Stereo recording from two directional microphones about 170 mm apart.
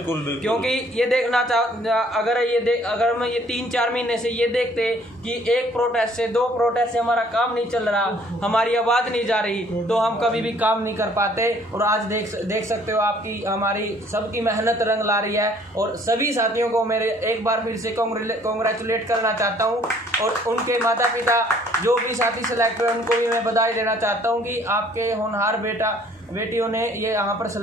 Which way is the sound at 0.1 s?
5° left (ahead or behind).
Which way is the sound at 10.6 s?
15° right (ahead or behind).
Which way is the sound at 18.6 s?
20° right (ahead or behind).